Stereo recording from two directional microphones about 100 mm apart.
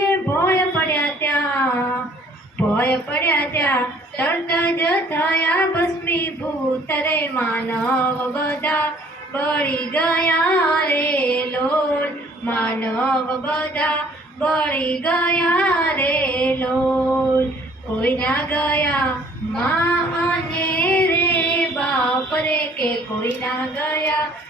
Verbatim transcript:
ભોય પડ્યા ત્યાં ભોય પડ્યા ત્યાં તરતા જ થયા ભસ્મીભૂત રે માનવ બધા બળી ગયા રે લોલ માનવ બધા બળી ગયા રે લોલ કોઈ ના ગયા માં અને રે બાપ રે કે કોઈ ના ગયા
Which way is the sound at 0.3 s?
25° left (ahead or behind).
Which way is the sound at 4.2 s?
20° left (ahead or behind).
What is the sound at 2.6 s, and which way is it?
Speech, 15° left (ahead or behind).